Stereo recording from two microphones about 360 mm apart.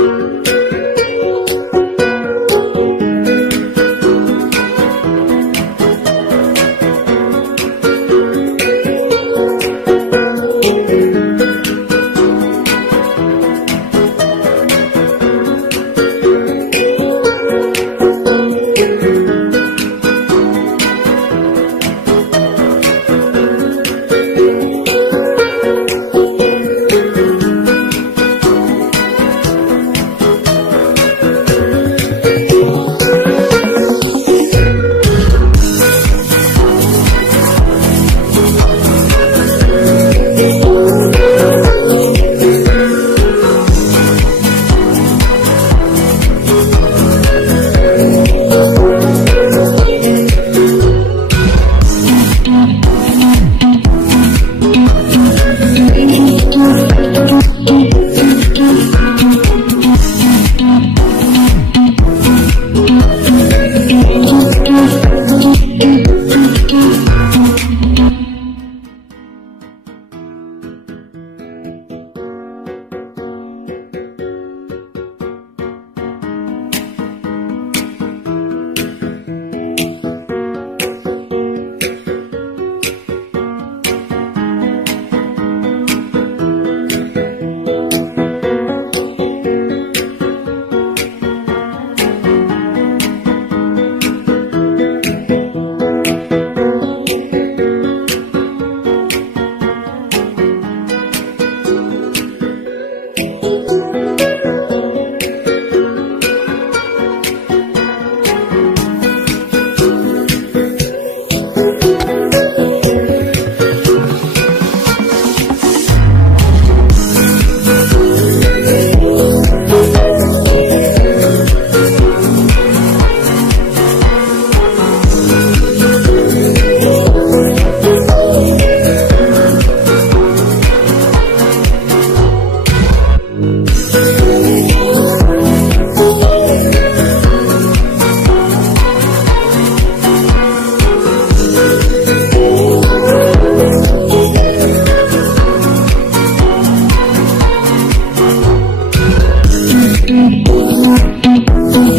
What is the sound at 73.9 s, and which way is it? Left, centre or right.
Music, left.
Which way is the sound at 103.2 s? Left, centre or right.
Centre.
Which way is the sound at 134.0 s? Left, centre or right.
Right.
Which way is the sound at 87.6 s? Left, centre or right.
Centre.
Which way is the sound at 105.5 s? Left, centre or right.
Left.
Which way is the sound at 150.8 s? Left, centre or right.
Centre.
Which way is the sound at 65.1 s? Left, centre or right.
Centre.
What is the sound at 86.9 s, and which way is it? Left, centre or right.
Music, right.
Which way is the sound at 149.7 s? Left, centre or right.
Right.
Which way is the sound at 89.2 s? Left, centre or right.
Left.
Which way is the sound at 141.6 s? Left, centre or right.
Left.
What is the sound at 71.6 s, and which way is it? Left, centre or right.
Music, centre.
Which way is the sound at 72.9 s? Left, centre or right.
Centre.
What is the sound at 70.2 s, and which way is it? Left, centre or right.
Music, right.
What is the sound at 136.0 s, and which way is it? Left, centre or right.
Music, centre.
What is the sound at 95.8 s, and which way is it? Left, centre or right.
Music, centre.